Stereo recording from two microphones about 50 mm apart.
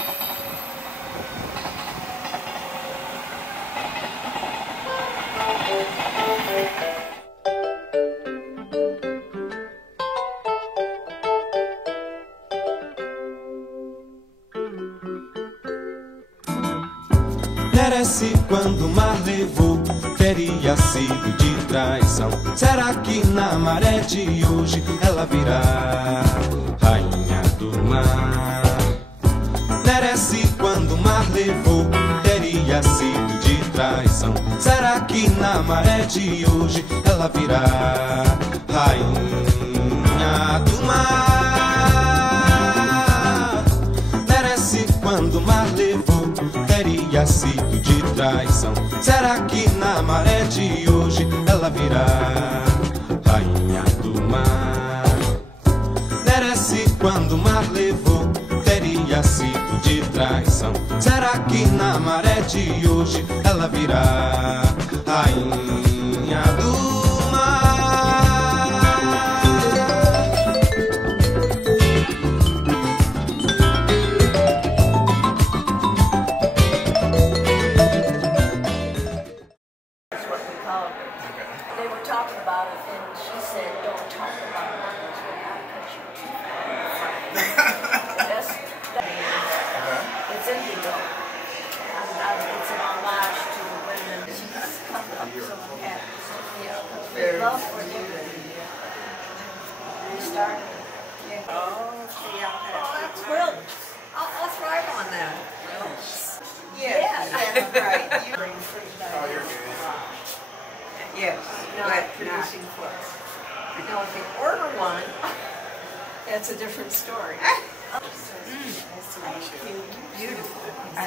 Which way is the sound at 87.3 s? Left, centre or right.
Centre.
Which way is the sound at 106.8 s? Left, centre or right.
Centre.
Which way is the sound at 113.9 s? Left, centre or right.
Centre.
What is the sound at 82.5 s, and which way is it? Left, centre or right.
Speech, centre.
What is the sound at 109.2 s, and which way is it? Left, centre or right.
Speech, centre.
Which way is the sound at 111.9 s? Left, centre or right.
Centre.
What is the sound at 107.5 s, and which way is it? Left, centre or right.
Speech, centre.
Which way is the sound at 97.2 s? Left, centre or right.
Centre.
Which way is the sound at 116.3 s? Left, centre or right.
Centre.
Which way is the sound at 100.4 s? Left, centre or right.
Centre.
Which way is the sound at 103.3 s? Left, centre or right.
Right.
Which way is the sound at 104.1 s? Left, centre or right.
Centre.